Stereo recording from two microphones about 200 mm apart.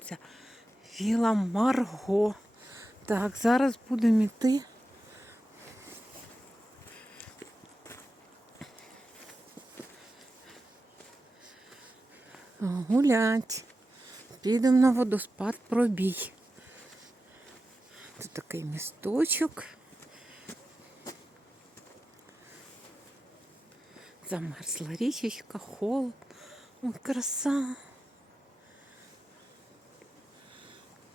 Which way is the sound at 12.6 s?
15° right (ahead or behind).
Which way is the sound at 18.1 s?
15° right (ahead or behind).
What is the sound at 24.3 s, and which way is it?
A woman's voice, 5° right (ahead or behind).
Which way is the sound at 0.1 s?
5° left (ahead or behind).